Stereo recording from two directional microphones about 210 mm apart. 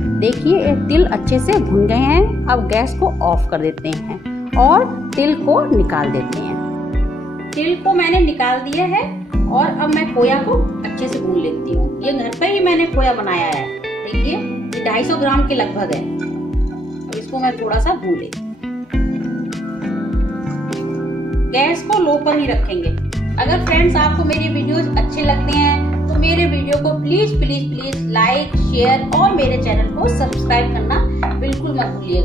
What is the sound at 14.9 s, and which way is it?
A woman's voice, 40° left (ahead or behind).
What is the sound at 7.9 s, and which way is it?
A woman's voice, 35° left (ahead or behind).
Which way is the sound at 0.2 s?
5° right (ahead or behind).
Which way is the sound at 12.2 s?
35° left (ahead or behind).